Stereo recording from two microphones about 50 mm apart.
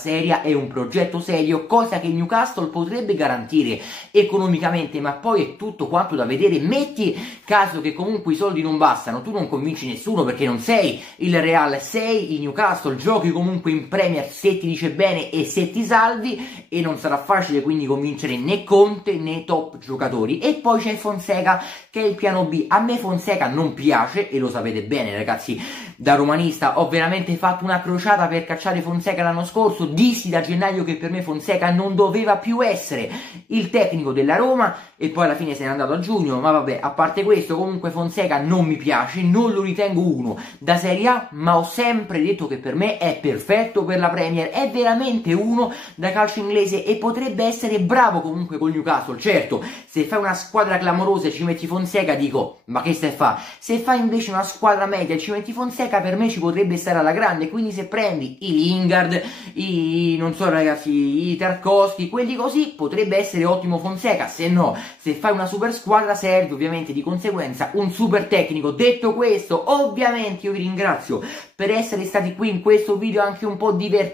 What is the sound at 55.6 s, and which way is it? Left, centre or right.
Speech, centre.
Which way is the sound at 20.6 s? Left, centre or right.
Right.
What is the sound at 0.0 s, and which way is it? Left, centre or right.
Speech, right.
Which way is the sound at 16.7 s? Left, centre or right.
Right.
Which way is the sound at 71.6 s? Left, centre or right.
Right.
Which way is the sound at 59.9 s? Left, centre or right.
Centre.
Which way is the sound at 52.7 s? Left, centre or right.
Right.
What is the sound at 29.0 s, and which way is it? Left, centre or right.
Speech, centre.